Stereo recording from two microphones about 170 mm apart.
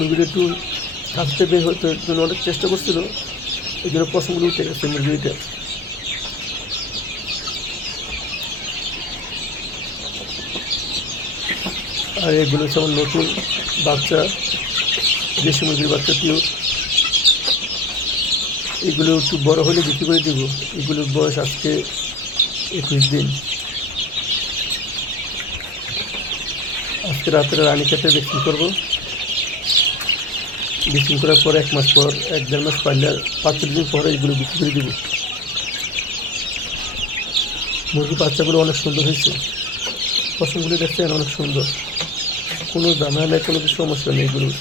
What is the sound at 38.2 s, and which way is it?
Speech, 15° left (ahead or behind).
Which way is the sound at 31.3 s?
15° left (ahead or behind).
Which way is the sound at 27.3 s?
15° left (ahead or behind).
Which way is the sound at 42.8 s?
15° left (ahead or behind).